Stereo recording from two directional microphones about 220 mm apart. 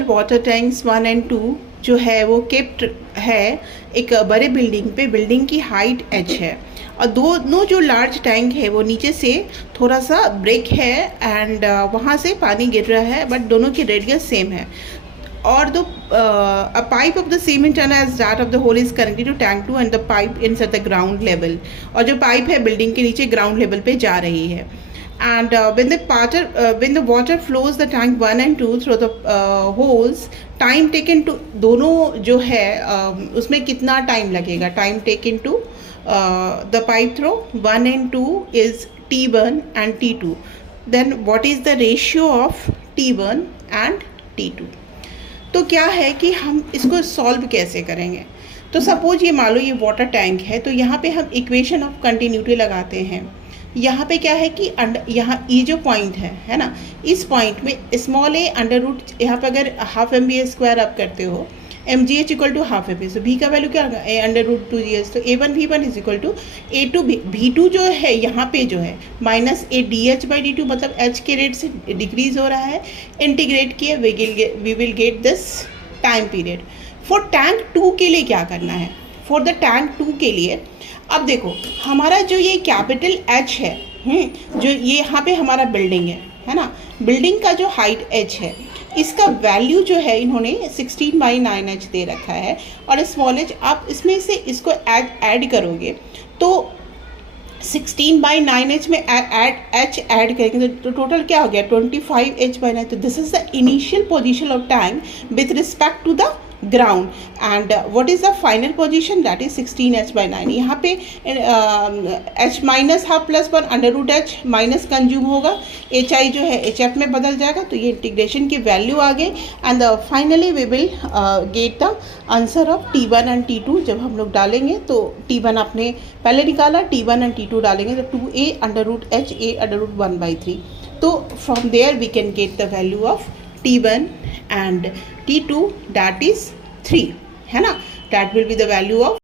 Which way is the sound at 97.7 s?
30° right (ahead or behind).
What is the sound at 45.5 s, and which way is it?
A woman's voice, 45° right (ahead or behind).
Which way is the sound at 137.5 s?
35° right (ahead or behind).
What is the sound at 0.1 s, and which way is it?
A woman's voice, 40° right (ahead or behind).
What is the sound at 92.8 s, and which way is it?
A woman's voice, 25° right (ahead or behind).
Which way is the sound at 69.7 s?
35° right (ahead or behind).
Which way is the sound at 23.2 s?
45° right (ahead or behind).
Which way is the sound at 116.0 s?
25° right (ahead or behind).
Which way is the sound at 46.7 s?
35° right (ahead or behind).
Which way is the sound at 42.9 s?
35° right (ahead or behind).